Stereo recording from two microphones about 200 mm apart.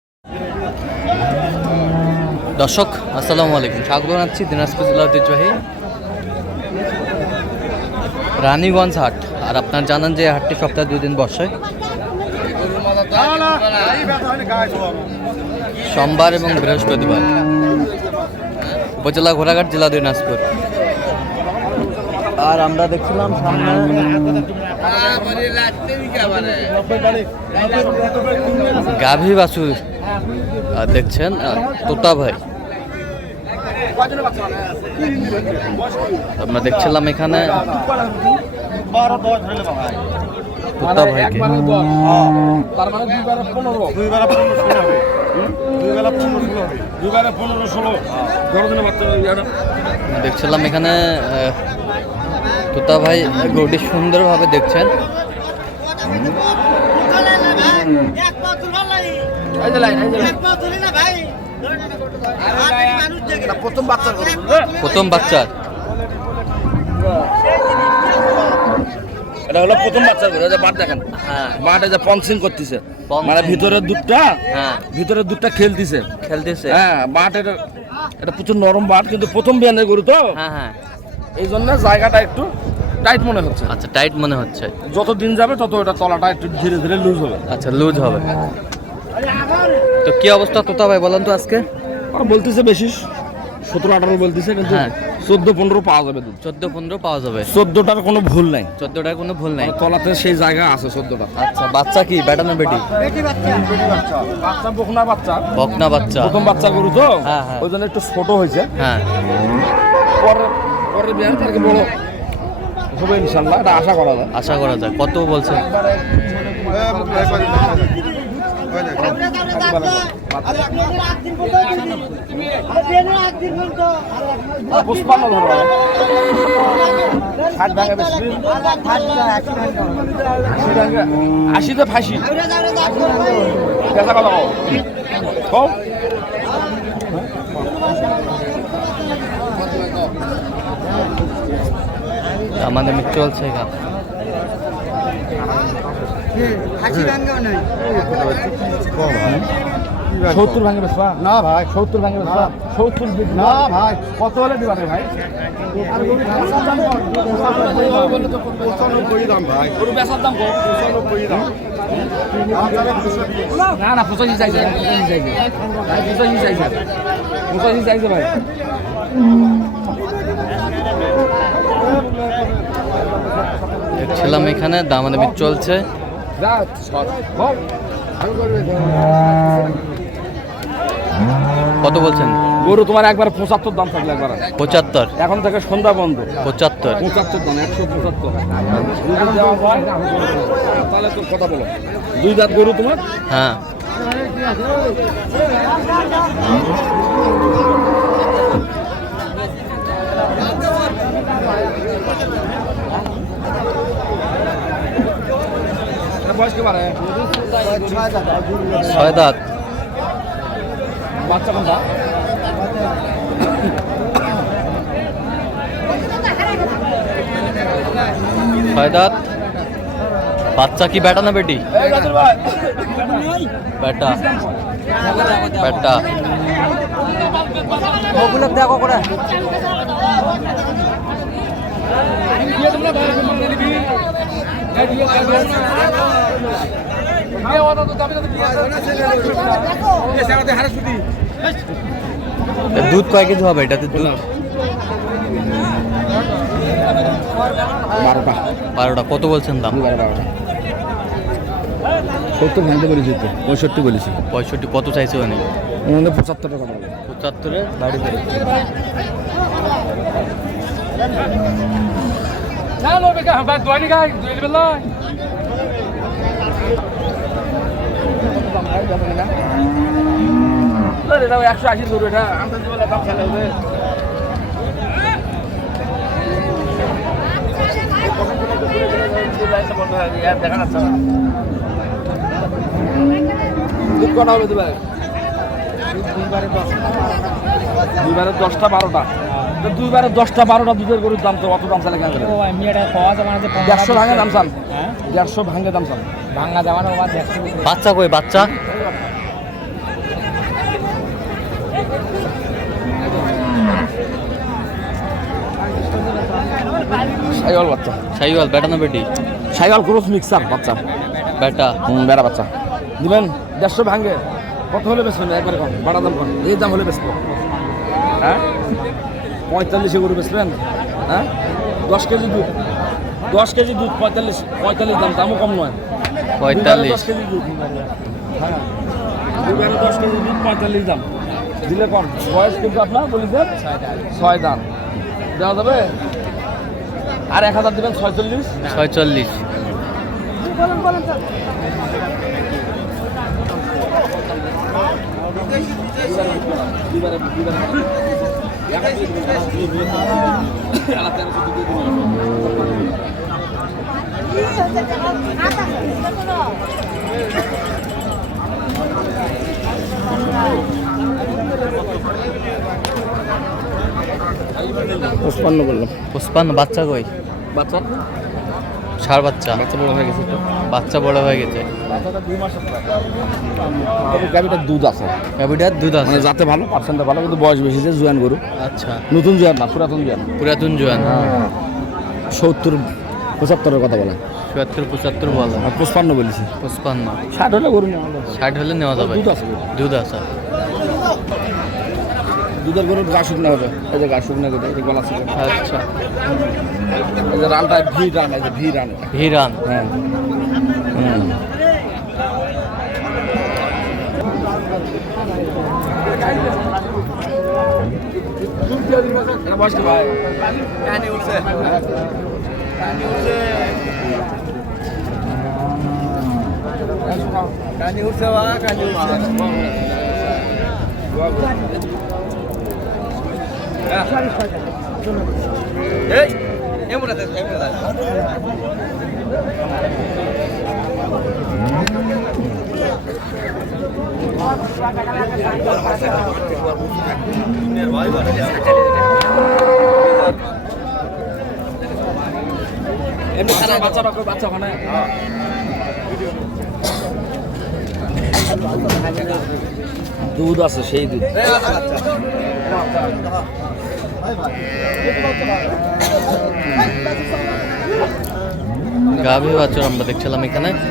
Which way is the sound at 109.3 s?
55° right (ahead or behind).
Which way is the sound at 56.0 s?
40° left (ahead or behind).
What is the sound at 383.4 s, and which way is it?
Speech, 40° left (ahead or behind).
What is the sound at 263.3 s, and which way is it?
Speech, 10° right (ahead or behind).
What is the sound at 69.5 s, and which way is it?
A man's voice, 40° right (ahead or behind).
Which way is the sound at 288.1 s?
10° left (ahead or behind).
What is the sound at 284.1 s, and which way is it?
Speech, 20° left (ahead or behind).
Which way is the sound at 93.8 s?
50° left (ahead or behind).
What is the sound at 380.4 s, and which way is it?
Speech, centre (ahead or behind).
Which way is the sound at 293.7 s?
15° left (ahead or behind).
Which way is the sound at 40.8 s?
15° right (ahead or behind).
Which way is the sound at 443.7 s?
45° left (ahead or behind).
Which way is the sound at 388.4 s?
5° right (ahead or behind).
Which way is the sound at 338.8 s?
5° right (ahead or behind).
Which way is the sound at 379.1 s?
40° left (ahead or behind).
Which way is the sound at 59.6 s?
5° right (ahead or behind).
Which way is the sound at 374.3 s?
35° right (ahead or behind).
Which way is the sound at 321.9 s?
20° right (ahead or behind).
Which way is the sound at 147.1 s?
50° left (ahead or behind).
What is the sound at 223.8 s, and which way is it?
Speech, 5° right (ahead or behind).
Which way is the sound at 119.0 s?
45° right (ahead or behind).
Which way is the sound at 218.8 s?
5° right (ahead or behind).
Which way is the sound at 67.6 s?
20° left (ahead or behind).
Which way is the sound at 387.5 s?
30° right (ahead or behind).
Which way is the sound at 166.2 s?
50° right (ahead or behind).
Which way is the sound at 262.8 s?
20° right (ahead or behind).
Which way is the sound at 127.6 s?
10° right (ahead or behind).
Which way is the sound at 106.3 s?
25° left (ahead or behind).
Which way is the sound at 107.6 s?
15° left (ahead or behind).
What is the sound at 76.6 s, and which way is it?
Speech, 60° right (ahead or behind).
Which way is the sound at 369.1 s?
Centre (ahead or behind).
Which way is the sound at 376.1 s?
45° left (ahead or behind).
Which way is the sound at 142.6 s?
10° right (ahead or behind).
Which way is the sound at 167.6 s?
50° right (ahead or behind).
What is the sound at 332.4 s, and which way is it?
A man's voice, 25° right (ahead or behind).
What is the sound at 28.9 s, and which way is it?
Speech, centre (ahead or behind).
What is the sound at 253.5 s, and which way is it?
Speech, 60° right (ahead or behind).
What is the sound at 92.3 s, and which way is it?
Speech, 45° left (ahead or behind).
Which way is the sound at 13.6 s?
50° left (ahead or behind).